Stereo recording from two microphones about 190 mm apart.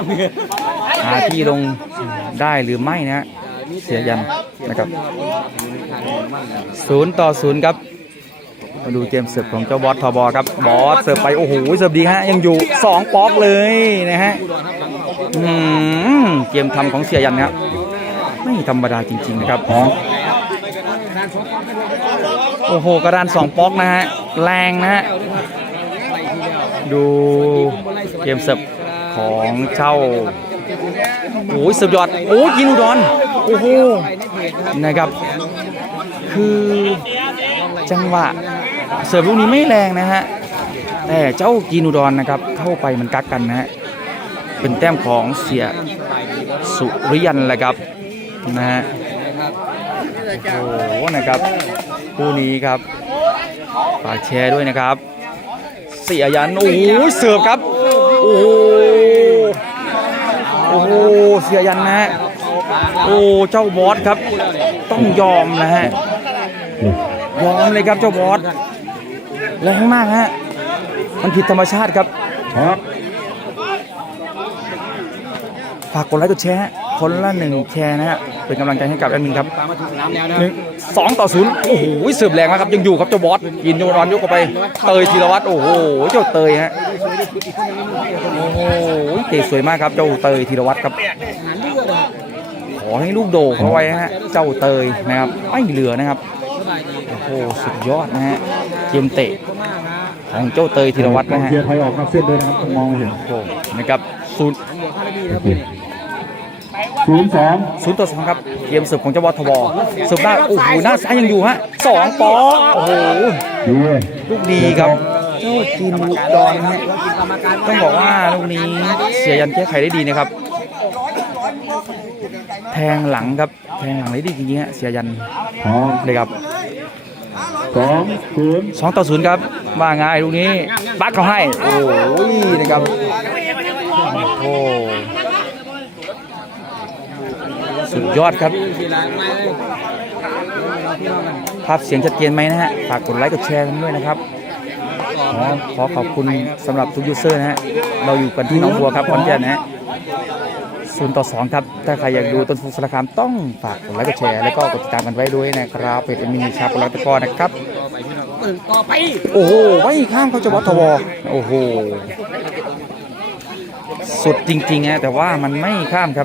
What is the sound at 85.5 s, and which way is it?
Speech, 20° right (ahead or behind).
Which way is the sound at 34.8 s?
Centre (ahead or behind).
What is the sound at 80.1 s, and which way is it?
Speech, 65° left (ahead or behind).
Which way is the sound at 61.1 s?
15° right (ahead or behind).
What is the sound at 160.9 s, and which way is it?
A man's voice, 5° right (ahead or behind).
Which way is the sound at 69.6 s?
20° right (ahead or behind).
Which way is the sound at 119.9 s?
5° left (ahead or behind).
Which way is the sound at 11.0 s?
10° right (ahead or behind).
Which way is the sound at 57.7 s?
60° left (ahead or behind).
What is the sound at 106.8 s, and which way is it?
Speech, 10° right (ahead or behind).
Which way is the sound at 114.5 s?
Centre (ahead or behind).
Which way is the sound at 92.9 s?
10° left (ahead or behind).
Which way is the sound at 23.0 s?
Centre (ahead or behind).